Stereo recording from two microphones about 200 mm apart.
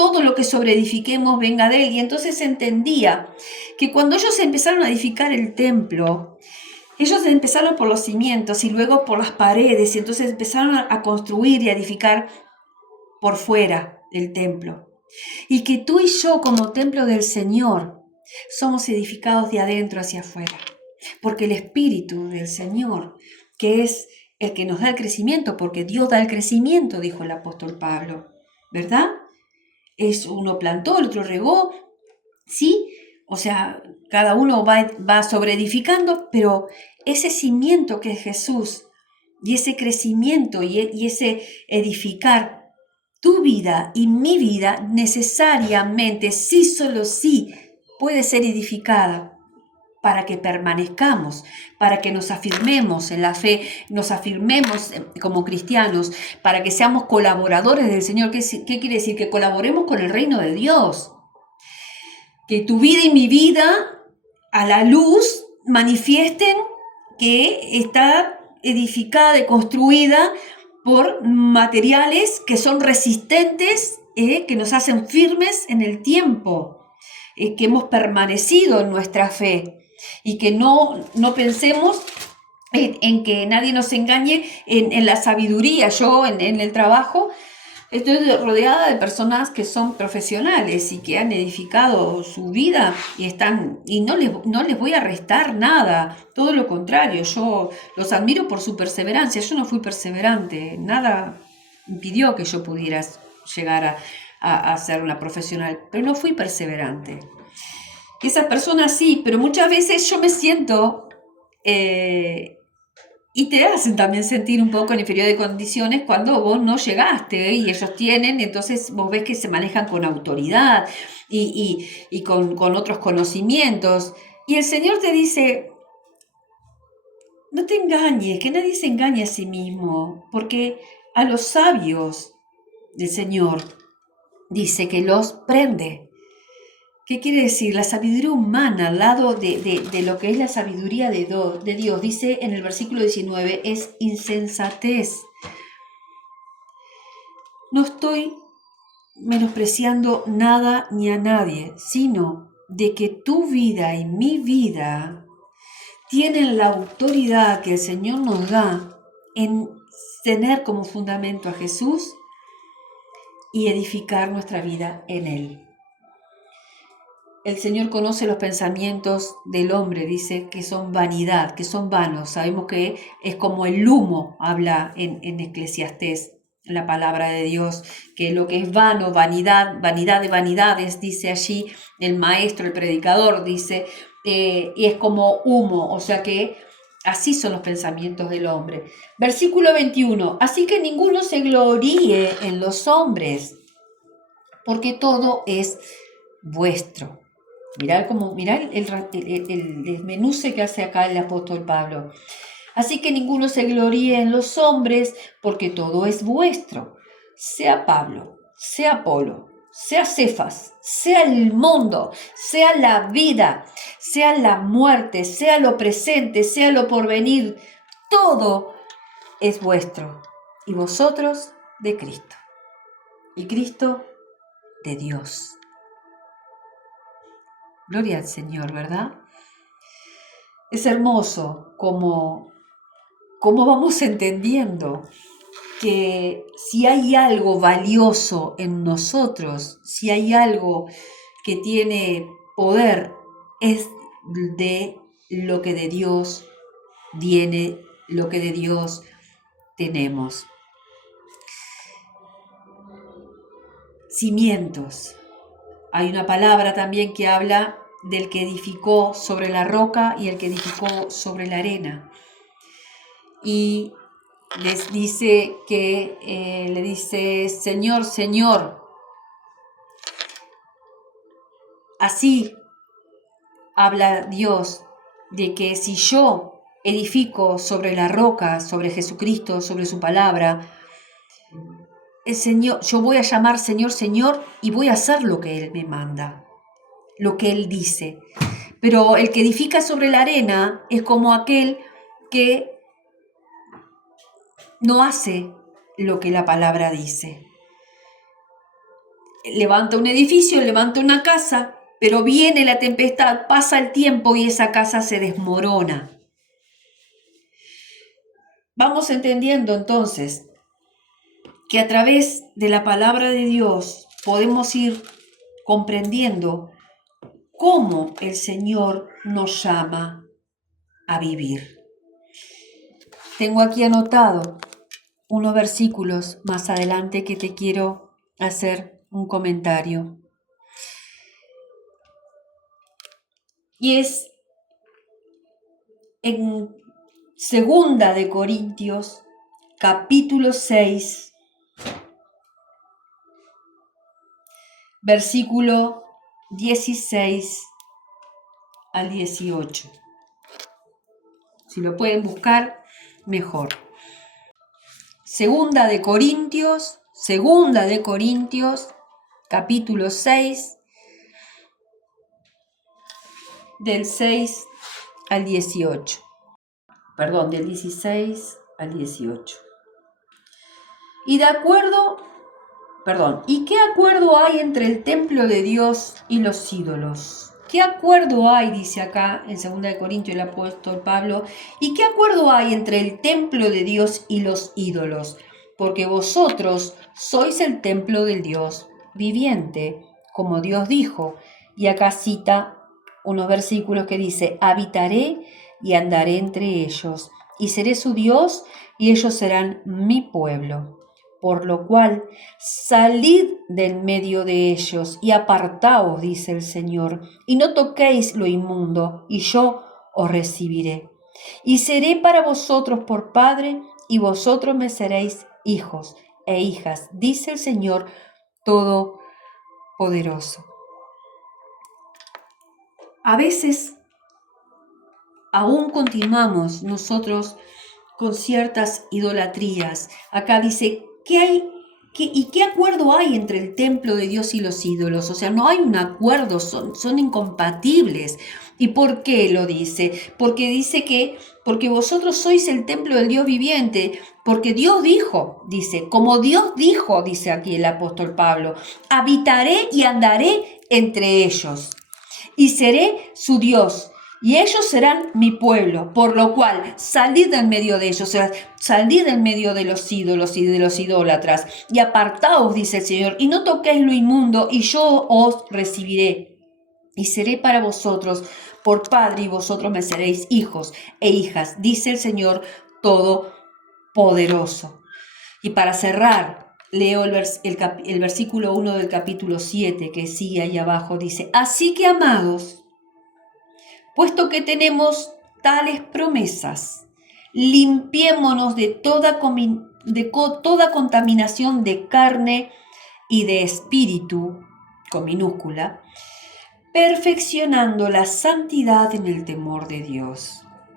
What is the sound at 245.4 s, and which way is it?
Speech, 45° right (ahead or behind).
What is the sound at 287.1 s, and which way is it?
A woman's voice, 50° right (ahead or behind).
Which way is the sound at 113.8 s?
50° right (ahead or behind).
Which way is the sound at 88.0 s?
45° right (ahead or behind).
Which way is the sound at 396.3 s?
75° right (ahead or behind).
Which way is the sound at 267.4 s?
40° right (ahead or behind).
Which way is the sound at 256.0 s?
50° right (ahead or behind).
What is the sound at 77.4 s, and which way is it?
A woman's voice, 55° right (ahead or behind).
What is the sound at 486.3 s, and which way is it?
Speech, 45° right (ahead or behind).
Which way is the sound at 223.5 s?
45° right (ahead or behind).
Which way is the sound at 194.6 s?
40° right (ahead or behind).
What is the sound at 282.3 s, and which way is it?
Speech, 50° right (ahead or behind).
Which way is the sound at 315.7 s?
50° right (ahead or behind).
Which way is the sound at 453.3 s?
45° right (ahead or behind).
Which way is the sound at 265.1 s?
40° right (ahead or behind).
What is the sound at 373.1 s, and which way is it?
A woman's voice, 45° right (ahead or behind).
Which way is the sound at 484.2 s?
45° right (ahead or behind).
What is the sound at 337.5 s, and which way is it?
Speech, 45° right (ahead or behind).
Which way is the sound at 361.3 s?
40° right (ahead or behind).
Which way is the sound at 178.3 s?
45° right (ahead or behind).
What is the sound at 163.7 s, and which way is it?
Speech, 50° right (ahead or behind).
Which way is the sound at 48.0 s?
45° right (ahead or behind).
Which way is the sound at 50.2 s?
55° right (ahead or behind).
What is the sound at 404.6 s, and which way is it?
Speech, 35° right (ahead or behind).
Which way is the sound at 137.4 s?
50° right (ahead or behind).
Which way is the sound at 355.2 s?
45° right (ahead or behind).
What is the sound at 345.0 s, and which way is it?
Speech, 45° right (ahead or behind).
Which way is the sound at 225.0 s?
45° right (ahead or behind).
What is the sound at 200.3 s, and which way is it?
Speech, 35° right (ahead or behind).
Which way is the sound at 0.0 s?
55° right (ahead or behind).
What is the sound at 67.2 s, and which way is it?
Speech, 55° right (ahead or behind).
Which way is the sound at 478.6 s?
50° right (ahead or behind).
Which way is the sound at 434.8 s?
45° right (ahead or behind).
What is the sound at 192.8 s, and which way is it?
Speech, 40° right (ahead or behind).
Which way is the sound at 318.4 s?
50° right (ahead or behind).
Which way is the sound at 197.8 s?
40° right (ahead or behind).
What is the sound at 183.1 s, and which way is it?
Speech, 50° right (ahead or behind).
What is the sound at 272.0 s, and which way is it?
A woman's voice, 50° right (ahead or behind).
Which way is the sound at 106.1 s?
30° right (ahead or behind).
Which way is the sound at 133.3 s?
50° right (ahead or behind).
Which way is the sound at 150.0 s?
45° right (ahead or behind).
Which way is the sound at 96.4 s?
50° right (ahead or behind).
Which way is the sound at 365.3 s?
40° right (ahead or behind).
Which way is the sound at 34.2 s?
50° right (ahead or behind).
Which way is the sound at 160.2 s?
50° right (ahead or behind).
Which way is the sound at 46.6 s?
35° right (ahead or behind).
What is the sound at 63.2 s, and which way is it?
Speech, 50° right (ahead or behind).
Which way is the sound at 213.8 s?
45° right (ahead or behind).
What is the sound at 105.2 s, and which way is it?
Speech, 50° right (ahead or behind).